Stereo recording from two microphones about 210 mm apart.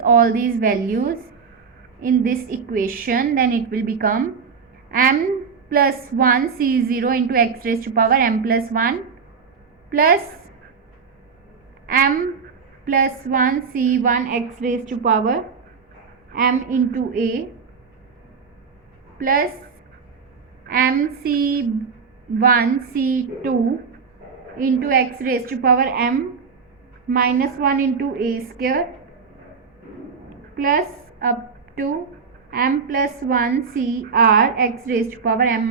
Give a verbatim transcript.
all these values in this equation, then it will become m plus one c zero into x raised to power m plus one plus m plus one c one x raised to power m into a plus m c one c two into x raised to power m minus one into a square plus up to m plus one c r x raised to power m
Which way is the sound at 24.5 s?
45° right (ahead or behind).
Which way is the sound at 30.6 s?
45° right (ahead or behind).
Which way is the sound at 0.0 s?
45° right (ahead or behind).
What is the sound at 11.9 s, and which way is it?
A woman's voice, 45° right (ahead or behind).